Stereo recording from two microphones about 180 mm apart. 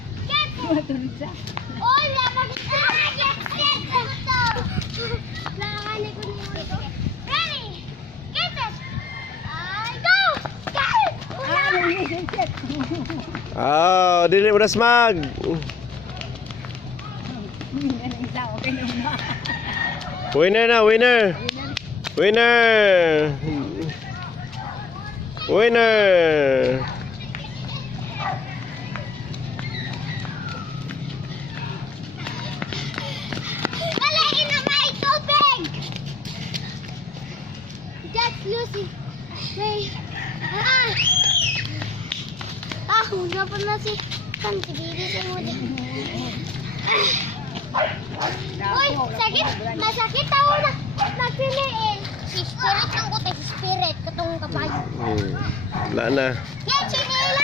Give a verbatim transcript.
Hola, ready? Get it! Go! Get it! Oh, dili mo na smag. Winner na, winner. Winner. Winner. Malain na may tubig. That's Lucy. Hey. Ah. Ah, huwag pa na si Kantigiri sa muli. Uy, sakit. Masakit ako na. Nagpiliin. Si spirit ng kuta, si spirit. Katong kabayo. Hmm. Wala na. Yan,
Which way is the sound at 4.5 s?
15° right (ahead or behind).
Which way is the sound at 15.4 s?
Centre (ahead or behind).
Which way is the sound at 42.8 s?
20° right (ahead or behind).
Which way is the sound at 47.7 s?
25° right (ahead or behind).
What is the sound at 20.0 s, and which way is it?
Speech, 5° left (ahead or behind).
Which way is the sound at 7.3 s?
Centre (ahead or behind).